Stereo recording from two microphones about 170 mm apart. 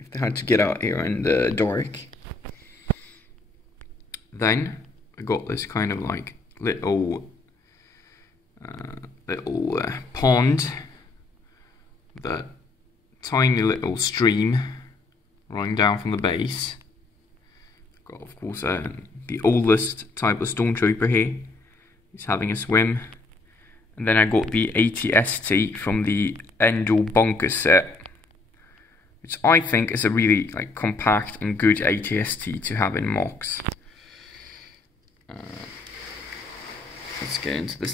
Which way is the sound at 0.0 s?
15° left (ahead or behind).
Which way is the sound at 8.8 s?
15° left (ahead or behind).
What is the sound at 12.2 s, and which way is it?
Speech, 20° left (ahead or behind).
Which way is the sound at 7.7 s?
15° left (ahead or behind).